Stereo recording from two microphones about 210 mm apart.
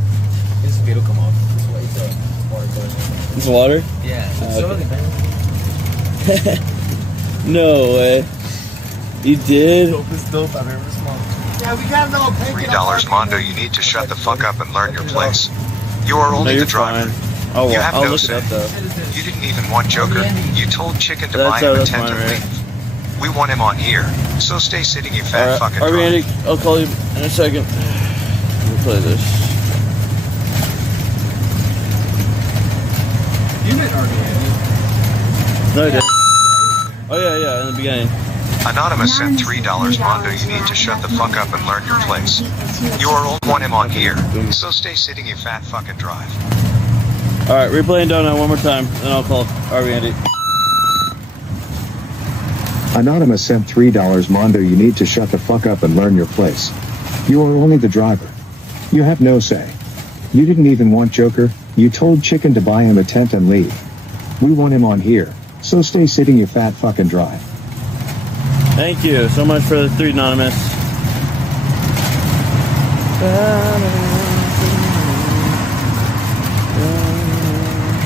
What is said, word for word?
This speed will come off. This way, it's a water going. It's water? Yeah. It's uh, so okay. Bad. No way. You did? Dopest dope I've ever smoked. Yeah, we got no pay. Three dollars, Mondo. You need to shut the fuck up and learn your place. You are only no, the driver. Fine. Oh, well, you have I'll no look say. It up, though. You didn't even want Joker. You told Chicken to that's buy him a tent and leave. We want him on here, so stay sitting, you fat right. fucking drunk. Alright, Andy, I'll call you in a second. We'll play this. You meant R B Andy. No, I didn't. Oh, yeah, yeah, in the beginning. Anonymous sent three dollars, Mondo. You need to shut the fuck up and learn your place. You are only want him on here, so stay sitting, you fat fucking drive. Alright, replaying Donut one more time, then I'll call R B Andy. Anonymous sent three dollars, Mondo. You need to shut the fuck up and learn your place. You are only the driver. You have no say. You didn't even want Joker. You told Chicken to buy him a tent and leave. We want him on here, so stay sitting, you fat fucking drive. Thank you so much for the three, Anonymous.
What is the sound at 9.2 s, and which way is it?
Speech, 30° right (ahead or behind).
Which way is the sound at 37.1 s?
10° left (ahead or behind).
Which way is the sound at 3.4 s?
30° right (ahead or behind).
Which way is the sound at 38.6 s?
Centre (ahead or behind).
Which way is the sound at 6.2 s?
30° right (ahead or behind).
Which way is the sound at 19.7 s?
Centre (ahead or behind).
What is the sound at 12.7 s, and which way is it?
Speech, centre (ahead or behind).